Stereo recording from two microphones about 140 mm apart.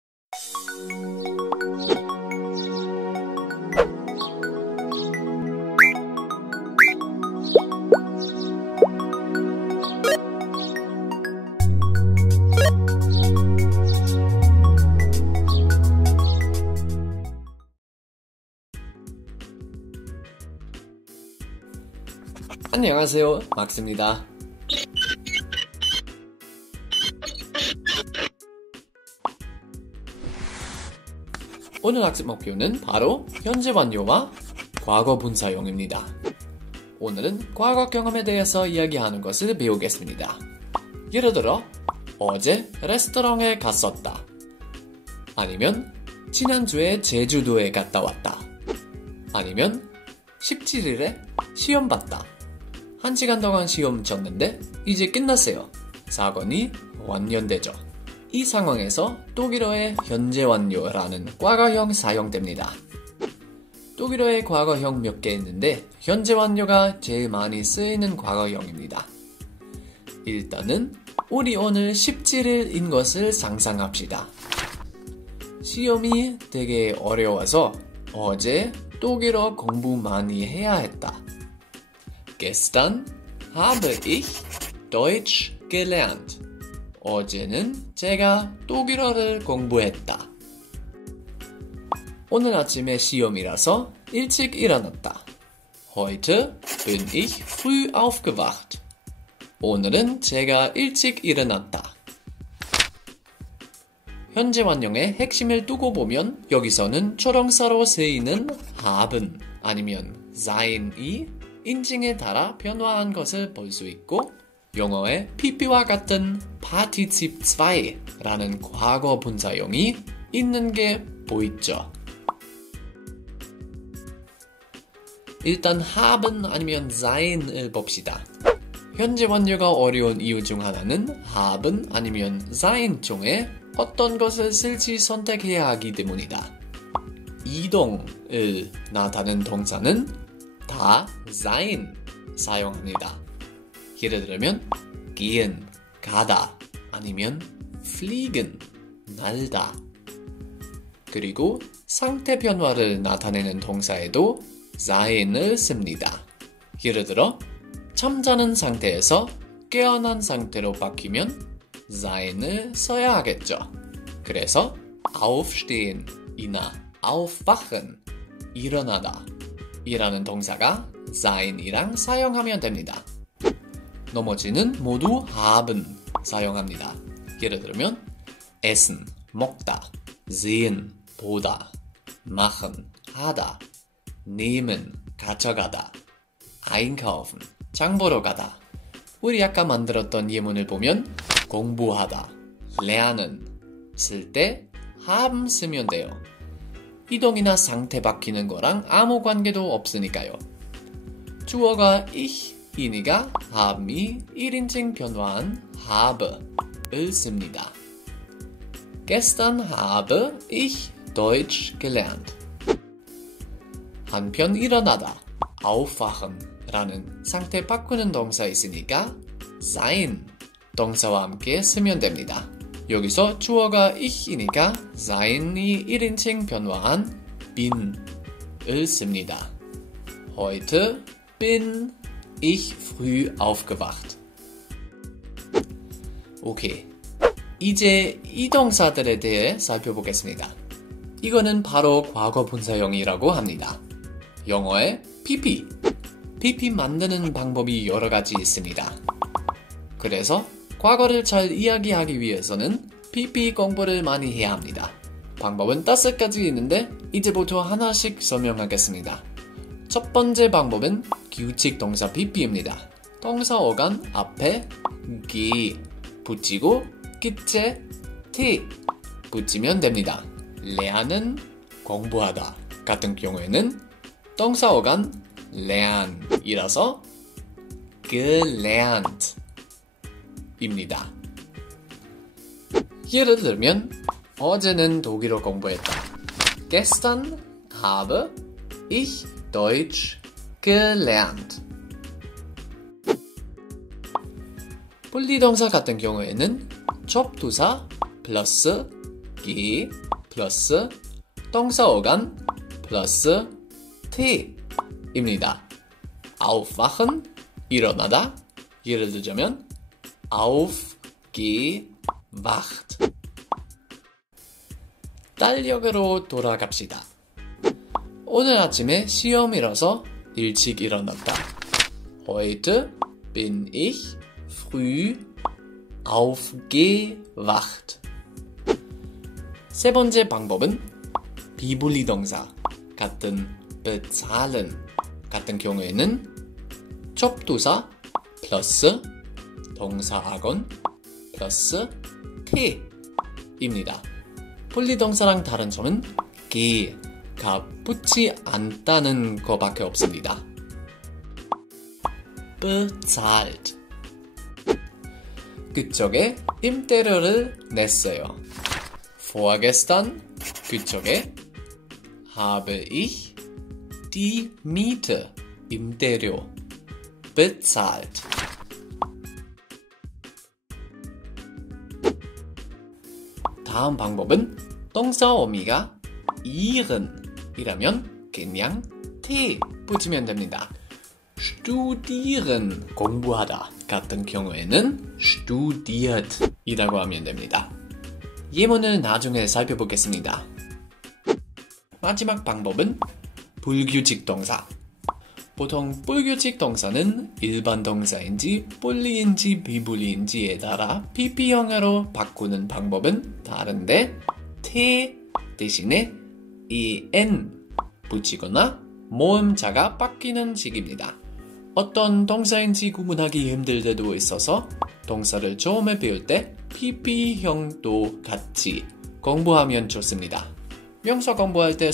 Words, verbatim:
안녕하세요, 막스입니다. 오늘 학습 목표는 바로 현재 완료와 과거 분사형입니다. 오늘은 과거 경험에 대해서 이야기하는 것을 배우겠습니다. 예를 들어 어제 레스토랑에 갔었다, 아니면 지난주에 제주도에 갔다 왔다, 아니면 십칠 일에 시험 봤다. 한 시간 동안 시험 쳤는데 이제 끝났어요. 사건이 완료되죠. 이 상황에서 독일어의 현재 완료라는 과거형 사용됩니다. 독일어의 과거형 몇 개 있는데 현재 완료가 제일 많이 쓰이는 과거형입니다. 일단은 우리 오늘 십칠 일인 것을 상상합시다. 시험이 되게 어려워서 어제 독일어 공부 많이 해야 했다. Gestern habe ich Deutsch gelernt. 어제는 제가 독일어를 공부했다. 오늘 아침에 시험이라서 일찍 일어났다. Heute bin ich früh aufgewacht. 오늘은 제가 일찍 일어났다. 현재 완료의 핵심을 두고 보면 여기서는 초동사로 쓰이는 haben 아니면 sein이 인칭에 따라 변화한 것을 볼 수 있고, 영어의 피피와 같은 Partizip 이라는 과거 분사형이 있는 게 보이죠. 일단 haben 아니면 sein을 봅시다. 현재 완료가 어려운 이유 중 하나는 haben 아니면 sein 중에 어떤 것을 쓸지 선택해야 하기 때문이다. 이동을 나타내는 동사는 다 sein 사용합니다. 예를 들면 gehen, 가다, 아니면 fliegen, 날다. 그리고 상태 변화를 나타내는 동사에도 sein을 씁니다. 예를 들어 잠자는 상태에서 깨어난 상태로 바뀌면 sein을 써야 하겠죠. 그래서 aufstehen이나 aufwachen, 일어나다 이라는 동사가 sein이랑 사용하면 됩니다. 나머지는 모두 haben 사용합니다. 예를 들면 essen, 먹다, sehen, 보다, machen, 하다, nehmen, 가져가다, einkaufen, 장보러 가다. 우리 아까 만들었던 예문을 보면 공부하다, lernen 쓸 때 haben 쓰면 돼요. 이동이나 상태 바뀌는 거랑 아무 관계도 없으니까요. 주어가 ich 이니까 haben이 일인칭 변화한 habe을 씁니다. Gestern habe ich Deutsch gelernt. 한편 일어나다, aufwachen 라는 상태 바꾸는 동사 있으니까 sein 동사와 함께 쓰면 됩니다. 여기서 주어가 ich이니까 sein이 일인칭 변화한 bin을 씁니다. Heute bin ich früh aufgewacht. 오케이. 이제 이 동사들에 대해 살펴보겠습니다. 이거는 바로 과거 분사형이라고 합니다. 영어의 pp. pp 만드는 방법이 여러 가지 있습니다. 그래서 과거를 잘 이야기하기 위해서는 pp 공부를 많이 해야 합니다. 방법은 다섯 가지 있는데 이제부터 하나씩 설명하겠습니다. 첫 번째 방법은 규칙 동사 pp입니다. 동사 어간 앞에 기 붙이고 끝에 t 붙이면 됩니다. lernen, 공부하다 같은 경우에는 동사 어간 lern이라서 gelernt 입니다. 예를 들면 어제는 독일어 공부했다. Gestern habe ich Deutsch gelernt. 분리동사 같은 경우에는 접두사 플러스 기 플러스 동사 어간 플러스 t 입니다. aufwachen 일어나다. 예를 들자면 aufgewacht. 달력으로 돌아갑시다. 오늘 아침에 시험이라서 일찍 일어났다. Heute bin ich früh aufgewacht. 세 번째 방법은 비분리동사 같은 bezahlen 같은 경우에는 접두사 플러스 동사 아건 플러스 t 입니다. 분리동사랑 다른 점은 ge가 붙지 않다는 것밖에 없습니다. bezahlt 그쪽에 임대료를 냈어요. Vorgestern 그쪽에 habe ich die Miete 임대료 bezahlt. 다음 방법은 동사 어미가 ihren 이라면 그냥 t 붙이면 됩니다. studieren 공부하다 같은 경우에는 studiert 이라고 하면 됩니다. 예문을 나중에 살펴보겠습니다. 마지막 방법은 불규칙 동사. 보통 불규칙 동사는 일반 동사인지 분리인지 비분리인지에 따라 pp형으로 바꾸는 방법은 다른데 t 대신에 en 붙이거나 모음자가 바뀌는 식입니다. 어떤 동사인지 구분하기 힘들 때도 있어서 동사를 처음에 배울 때 pp형도 같이 공부하면 좋습니다. 명사 공부할 때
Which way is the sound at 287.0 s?
30° left (ahead or behind).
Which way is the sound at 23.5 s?
45° left (ahead or behind).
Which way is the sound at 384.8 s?
35° left (ahead or behind).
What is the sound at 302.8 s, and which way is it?
Speech, 35° left (ahead or behind).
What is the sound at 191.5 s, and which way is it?
A woman's voice, 45° left (ahead or behind).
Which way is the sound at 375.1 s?
50° left (ahead or behind).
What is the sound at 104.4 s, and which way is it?
Speech, 45° left (ahead or behind).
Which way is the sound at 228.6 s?
45° left (ahead or behind).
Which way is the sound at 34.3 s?
Centre (ahead or behind).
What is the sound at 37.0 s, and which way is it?
Speech, 50° left (ahead or behind).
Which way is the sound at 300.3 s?
40° left (ahead or behind).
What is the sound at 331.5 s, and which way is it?
Speech, 45° left (ahead or behind).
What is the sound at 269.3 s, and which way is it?
Speech, 40° left (ahead or behind).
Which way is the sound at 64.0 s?
45° left (ahead or behind).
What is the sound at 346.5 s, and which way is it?
Speech, 40° left (ahead or behind).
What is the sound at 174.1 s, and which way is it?
Speech, 40° left (ahead or behind).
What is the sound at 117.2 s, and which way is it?
Speech, 45° left (ahead or behind).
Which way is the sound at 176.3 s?
45° left (ahead or behind).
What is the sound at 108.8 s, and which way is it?
Speech, 50° left (ahead or behind).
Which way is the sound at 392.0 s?
60° left (ahead or behind).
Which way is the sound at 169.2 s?
Centre (ahead or behind).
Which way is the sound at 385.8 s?
40° left (ahead or behind).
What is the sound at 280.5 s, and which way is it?
Speech, 45° left (ahead or behind).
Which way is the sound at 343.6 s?
45° left (ahead or behind).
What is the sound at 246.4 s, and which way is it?
Speech, 45° left (ahead or behind).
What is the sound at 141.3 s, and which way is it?
A woman's voice, 45° left (ahead or behind).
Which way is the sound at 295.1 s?
35° left (ahead or behind).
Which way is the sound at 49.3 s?
50° left (ahead or behind).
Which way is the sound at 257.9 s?
40° left (ahead or behind).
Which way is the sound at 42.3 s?
45° left (ahead or behind).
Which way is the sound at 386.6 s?
50° left (ahead or behind).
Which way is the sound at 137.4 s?
45° left (ahead or behind).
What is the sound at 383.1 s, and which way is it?
Speech, 35° left (ahead or behind).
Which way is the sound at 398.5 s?
50° left (ahead or behind).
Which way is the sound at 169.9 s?
45° left (ahead or behind).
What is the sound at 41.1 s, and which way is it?
Speech, 45° left (ahead or behind).